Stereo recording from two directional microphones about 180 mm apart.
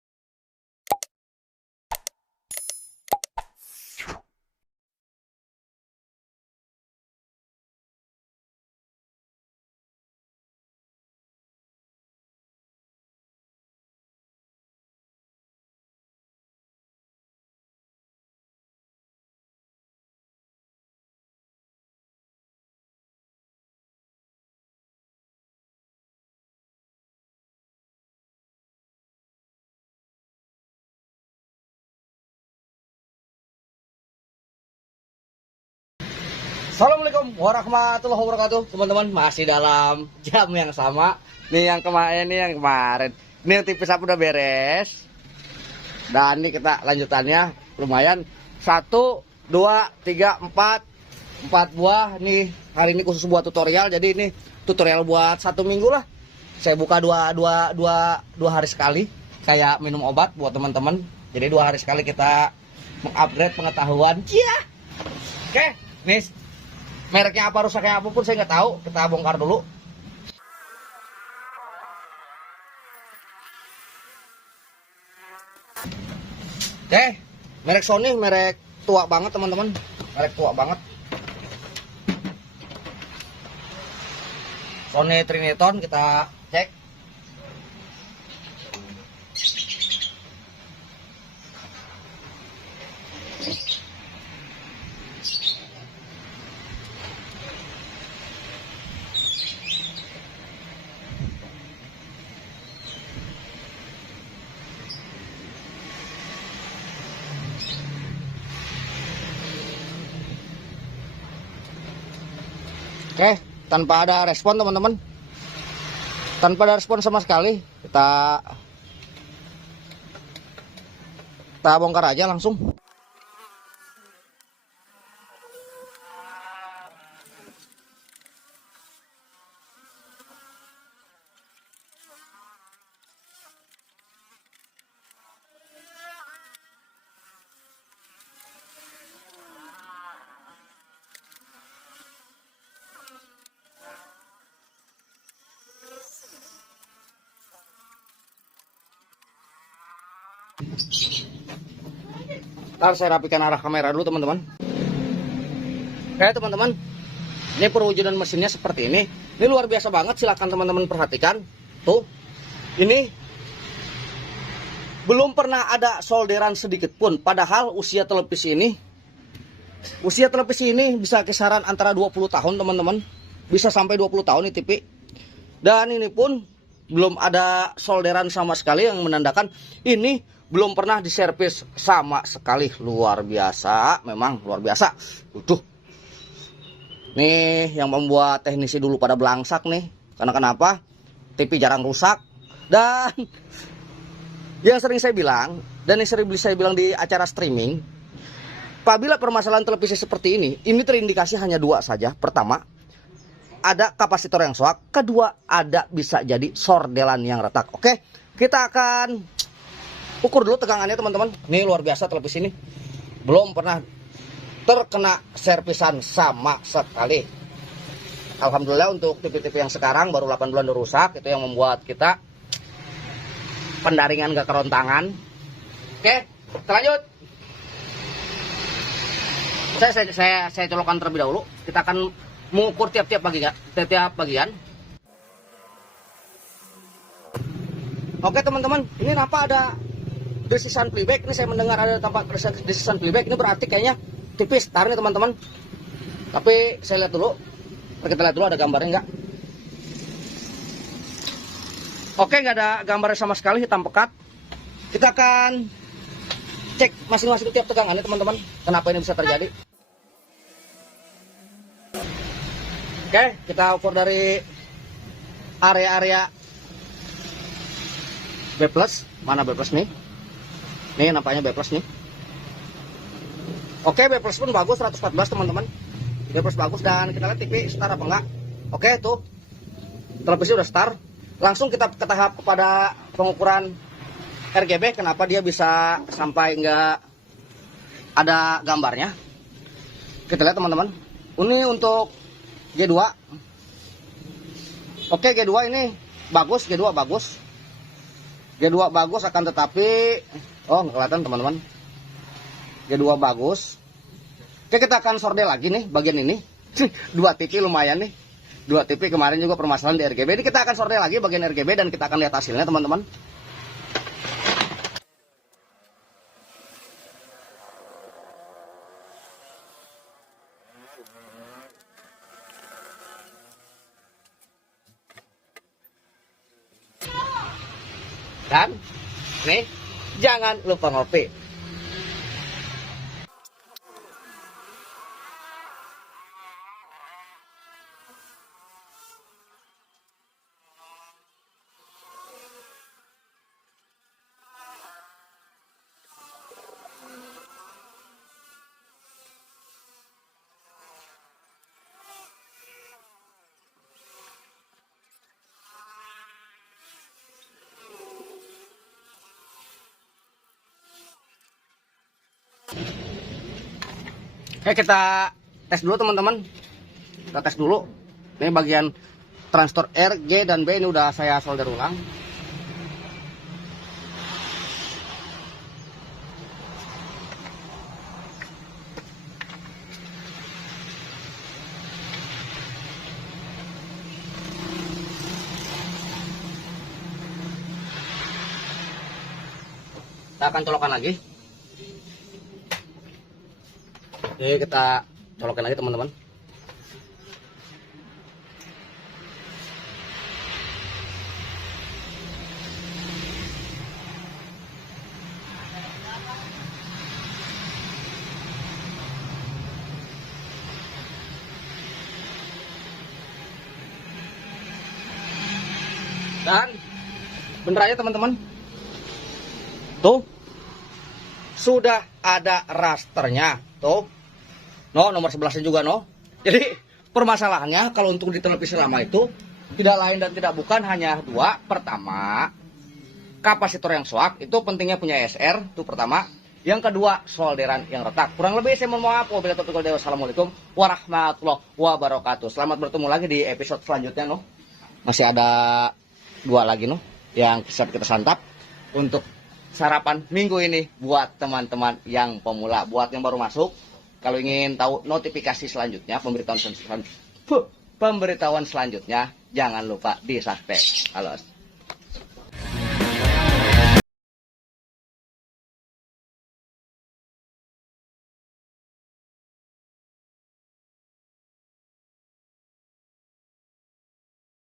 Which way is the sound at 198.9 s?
10° right (ahead or behind).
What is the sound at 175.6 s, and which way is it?
A man's voice, 20° right (ahead or behind).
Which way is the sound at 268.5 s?
20° right (ahead or behind).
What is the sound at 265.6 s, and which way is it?
Speech, 20° right (ahead or behind).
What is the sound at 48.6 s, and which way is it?
A man's voice, 10° right (ahead or behind).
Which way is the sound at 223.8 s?
15° right (ahead or behind).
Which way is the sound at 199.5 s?
20° right (ahead or behind).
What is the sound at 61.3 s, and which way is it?
Speech, 50° right (ahead or behind).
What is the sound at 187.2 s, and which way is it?
Speech, 20° right (ahead or behind).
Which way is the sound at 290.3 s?
20° right (ahead or behind).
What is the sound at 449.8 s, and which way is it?
Speech, centre (ahead or behind).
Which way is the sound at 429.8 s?
25° right (ahead or behind).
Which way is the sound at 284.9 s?
15° left (ahead or behind).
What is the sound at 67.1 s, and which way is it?
A man's voice, 25° right (ahead or behind).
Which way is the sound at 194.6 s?
15° right (ahead or behind).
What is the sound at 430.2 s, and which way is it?
A man's voice, 10° right (ahead or behind).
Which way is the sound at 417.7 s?
Centre (ahead or behind).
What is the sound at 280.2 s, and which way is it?
A man's voice, 15° right (ahead or behind).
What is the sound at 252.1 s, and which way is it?
Speech, centre (ahead or behind).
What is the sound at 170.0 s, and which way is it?
Speech, 15° right (ahead or behind).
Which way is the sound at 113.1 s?
30° right (ahead or behind).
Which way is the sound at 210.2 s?
10° right (ahead or behind).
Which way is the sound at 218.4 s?
20° right (ahead or behind).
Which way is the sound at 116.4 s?
25° right (ahead or behind).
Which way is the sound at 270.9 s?
20° right (ahead or behind).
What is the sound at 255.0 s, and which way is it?
Speech, 50° right (ahead or behind).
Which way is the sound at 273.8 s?
20° right (ahead or behind).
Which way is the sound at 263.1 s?
20° right (ahead or behind).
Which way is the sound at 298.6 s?
20° right (ahead or behind).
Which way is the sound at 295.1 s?
20° right (ahead or behind).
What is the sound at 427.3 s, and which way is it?
Speech, centre (ahead or behind).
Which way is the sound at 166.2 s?
15° right (ahead or behind).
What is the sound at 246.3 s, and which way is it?
Speech, 25° right (ahead or behind).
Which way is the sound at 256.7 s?
35° right (ahead or behind).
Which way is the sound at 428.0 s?
50° right (ahead or behind).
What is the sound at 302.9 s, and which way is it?
A man's voice, 15° right (ahead or behind).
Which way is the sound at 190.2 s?
20° right (ahead or behind).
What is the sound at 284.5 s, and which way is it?
Speech, centre (ahead or behind).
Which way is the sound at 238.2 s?
15° right (ahead or behind).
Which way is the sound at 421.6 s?
10° left (ahead or behind).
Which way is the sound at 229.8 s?
20° left (ahead or behind).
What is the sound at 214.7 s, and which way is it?
Speech, 35° right (ahead or behind).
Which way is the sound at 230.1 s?
Centre (ahead or behind).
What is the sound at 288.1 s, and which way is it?
A man's voice, 10° right (ahead or behind).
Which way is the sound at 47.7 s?
30° right (ahead or behind).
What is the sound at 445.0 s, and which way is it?
Speech, 30° right (ahead or behind).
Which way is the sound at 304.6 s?
20° right (ahead or behind).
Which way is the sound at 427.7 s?
30° right (ahead or behind).